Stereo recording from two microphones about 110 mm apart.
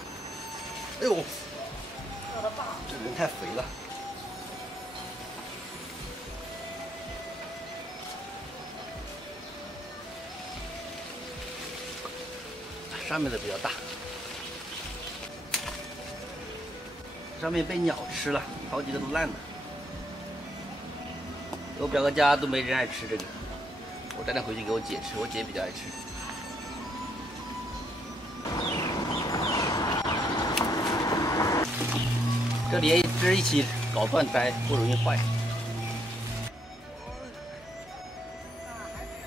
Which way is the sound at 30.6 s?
35° left (ahead or behind).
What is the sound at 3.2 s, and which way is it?
Speech, centre (ahead or behind).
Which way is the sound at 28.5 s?
35° left (ahead or behind).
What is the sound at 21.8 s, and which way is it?
Speech, 5° right (ahead or behind).